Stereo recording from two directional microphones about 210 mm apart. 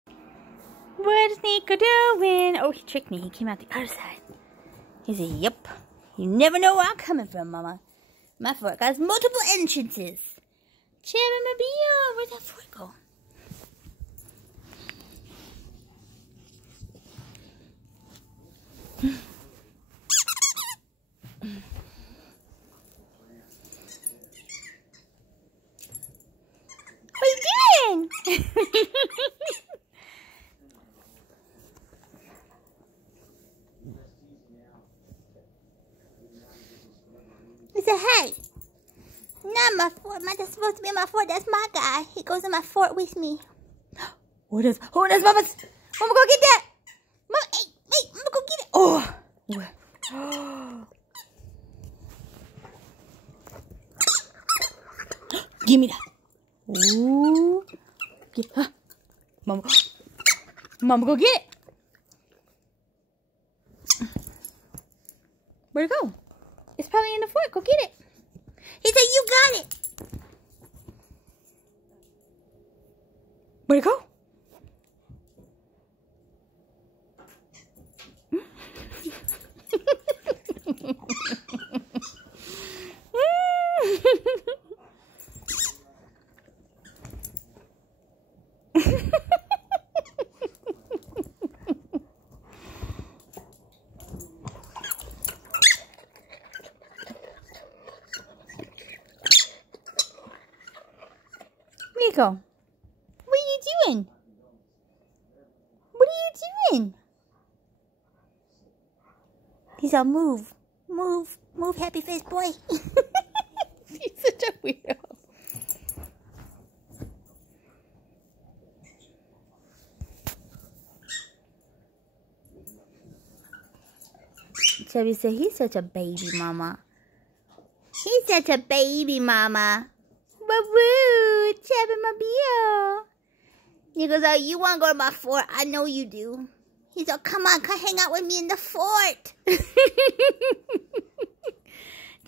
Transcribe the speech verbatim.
What is Nico doing? Oh, he tricked me. He came out the other side. He said, yep. You never know where I'm coming from, Mama. My fork has multiple entrances. Chirimabia, where'd that fork go? What are you doing? He said, hey, not my fort. That's supposed to be my fort. That's my guy. He goes in my fort with me. Oh, that's, oh, that's Mama's. Mama, go get that. Mama, hey, hey, Mama, go get it. Oh. Oh. Give me that. Ooh. Get, huh? Mama, Mama, go get it. Where'd it go? It's probably in the fork. Go get it. He said, you got it. Where'd it go? Nico, what are you doing? What are you doing? He's all move, move, move, happy face boy. He's such a weirdo. Chubby said he's such a baby mama. He's such a baby mama. Woo, Chirimabia. He goes, oh, you want to go to my fort? I know you do. He's like, come on, come hang out with me in the fort.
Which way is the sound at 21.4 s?
5° left (ahead or behind).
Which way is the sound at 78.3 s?
5° left (ahead or behind).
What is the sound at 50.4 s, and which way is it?
Groan, 5° right (ahead or behind).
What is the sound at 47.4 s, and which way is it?
Sigh, 15° right (ahead or behind).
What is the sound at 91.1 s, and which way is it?
Patter, centre (ahead or behind).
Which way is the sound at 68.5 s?
5° right (ahead or behind).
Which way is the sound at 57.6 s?
20° left (ahead or behind).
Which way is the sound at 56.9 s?
20° right (ahead or behind).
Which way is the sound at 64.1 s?
40° right (ahead or behind).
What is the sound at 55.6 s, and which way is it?
Cough, 35° right (ahead or behind).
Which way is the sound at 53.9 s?
10° right (ahead or behind).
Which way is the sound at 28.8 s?
Centre (ahead or behind).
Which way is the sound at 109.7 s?
10° right (ahead or behind).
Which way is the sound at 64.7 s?
35° right (ahead or behind).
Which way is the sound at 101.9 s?
15° right (ahead or behind).